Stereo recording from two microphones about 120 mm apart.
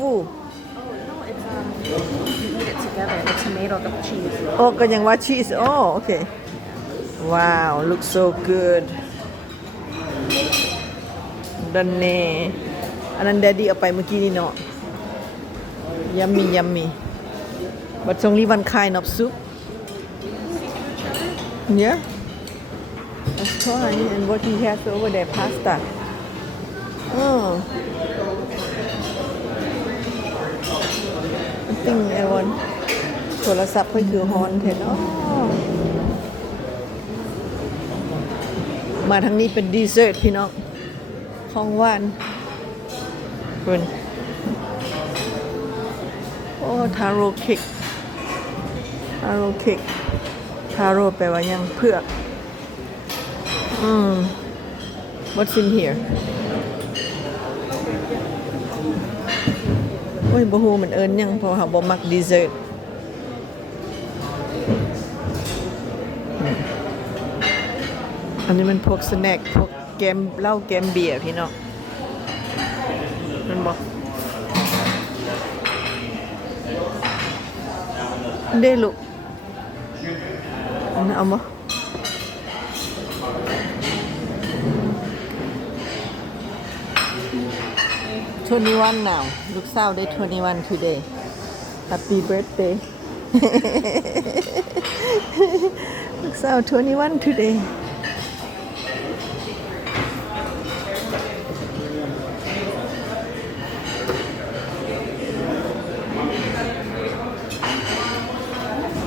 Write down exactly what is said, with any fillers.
Oh, no, it's um, you eat it together. The tomato, the cheese. Oh, ก็ยังว่า cheese. Oh, okay. Wow, looks so good. ดันเน่อันนั้นแดดดี้เอาไปเมื่อกี้นี่เนาะ Yummy, yummy. But it's only one kind of soup. Yeah. Let's try. And what he has over there, pasta. Oh. I think I want โทรศัพท์เพื่อคือฮอนเถอะเนาะมาทางนี้เป็นดีเซอร์ทพี่น้องของหวานคุณโอ้ทาโร่เค้กทาโร่เค้กทาโร่แปลว่ายังเผือกอืม What's in here โอ้ยบ่ฮู้มันเอิ้นยังเพราะเขาบ่มักดีเซอร์ทอันนี้มันพวกสแน็คพวกแกมเหล้าแกมเบียร์พี่น้องมันบอกเด้ลูกเอามาtwenty-one now ลูกสาวได้twenty-one today Happy birthday ลูกสาวtwenty-one today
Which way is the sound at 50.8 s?
20° right (ahead or behind).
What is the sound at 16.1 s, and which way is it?
Speech, 30° left (ahead or behind).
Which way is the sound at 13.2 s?
25° left (ahead or behind).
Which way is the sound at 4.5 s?
20° right (ahead or behind).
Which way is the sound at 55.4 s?
35° left (ahead or behind).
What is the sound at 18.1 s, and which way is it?
A woman's voice, centre (ahead or behind).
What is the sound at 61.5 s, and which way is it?
Speech, 75° left (ahead or behind).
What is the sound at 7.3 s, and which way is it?
Speech, 25° right (ahead or behind).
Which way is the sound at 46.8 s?
Centre (ahead or behind).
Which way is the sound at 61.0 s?
45° left (ahead or behind).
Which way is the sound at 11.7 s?
15° right (ahead or behind).